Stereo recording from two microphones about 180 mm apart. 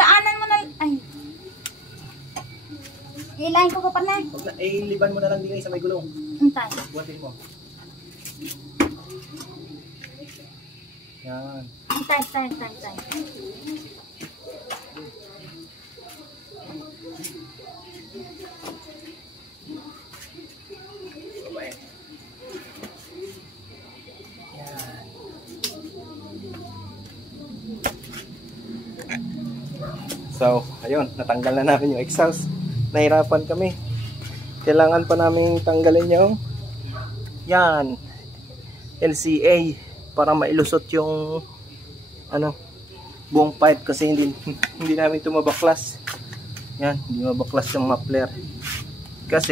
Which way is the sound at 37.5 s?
15° right (ahead or behind).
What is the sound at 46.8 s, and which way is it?
Speech, centre (ahead or behind).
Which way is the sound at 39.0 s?
15° right (ahead or behind).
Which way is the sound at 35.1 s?
20° right (ahead or behind).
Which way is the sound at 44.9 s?
5° right (ahead or behind).